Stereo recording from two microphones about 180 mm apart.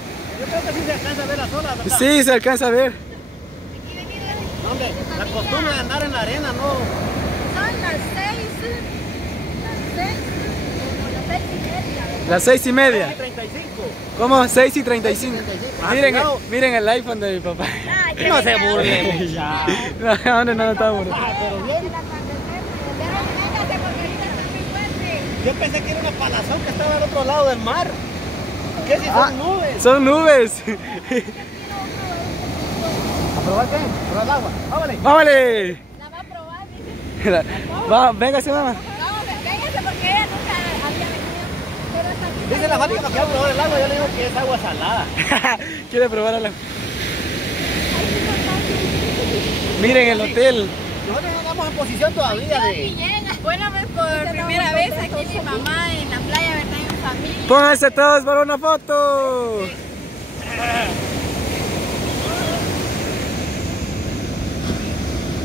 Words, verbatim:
Yo creo que sí se alcanza a ver las olas, ¿verdad? Sí, se alcanza a ver. ¿Dónde? La costumbre de andar en la arena, ¿no? Son las seis, las seis, como las seis y media. Las seis y media. seis y treinta y cinco. ¿Cómo? seis y treinta y cinco. Ah, miren, el, miren el iPhone de mi papá. Ah, no se burlen. Ya. No, no, no, no está burlando. Ah, pero bien. Yo pensé que era una palazón que estaba al otro lado del mar. ¿Qué si son ah, nubes? Son nubes. ¿A probar qué? ¿A probar el agua? ¡Vámonos! ¡Vámonos! La va a probar, dice. Va, véngase, mamá. No, véngase porque ella nunca había venido. Pero hasta aquí. Dice la Fátima que va a probar el agua. Yo le digo que es agua salada. Quiere probar el agua. Miren el hotel. Nosotros no estamos en posición todavía de... Bueno, pues por primera vez aquí mi mamá en la playa, ¿verdad? En familia. Pónganse todos para una foto. Sí.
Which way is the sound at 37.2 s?
5° left (ahead or behind).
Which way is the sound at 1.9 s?
Centre (ahead or behind).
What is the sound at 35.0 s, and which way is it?
Speech, 5° left (ahead or behind).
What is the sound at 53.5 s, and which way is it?
Speech, 5° right (ahead or behind).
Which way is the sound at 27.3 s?
5° right (ahead or behind).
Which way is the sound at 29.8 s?
5° left (ahead or behind).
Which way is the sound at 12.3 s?
Centre (ahead or behind).